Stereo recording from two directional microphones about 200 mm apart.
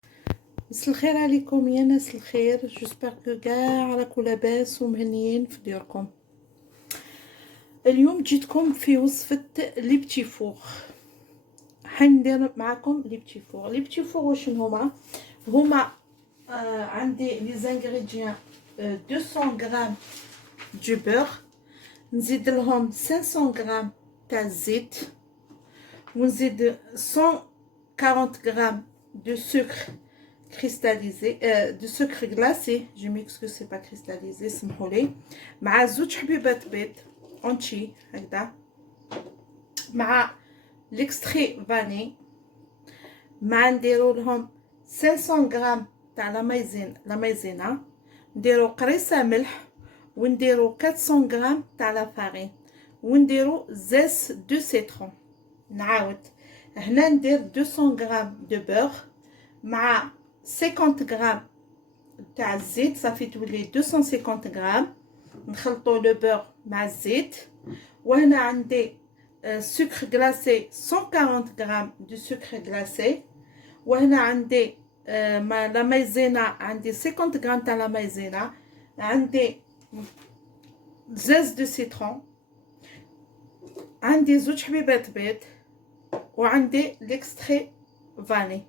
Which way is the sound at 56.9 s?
45° left (ahead or behind).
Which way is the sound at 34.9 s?
55° left (ahead or behind).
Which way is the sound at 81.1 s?
45° left (ahead or behind).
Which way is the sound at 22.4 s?
55° left (ahead or behind).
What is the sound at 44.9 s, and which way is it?
Speech, 50° left (ahead or behind).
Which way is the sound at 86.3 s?
50° left (ahead or behind).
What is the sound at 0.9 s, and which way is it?
Speech, 45° left (ahead or behind).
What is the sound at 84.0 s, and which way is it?
A woman's voice, 45° left (ahead or behind).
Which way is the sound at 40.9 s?
50° left (ahead or behind).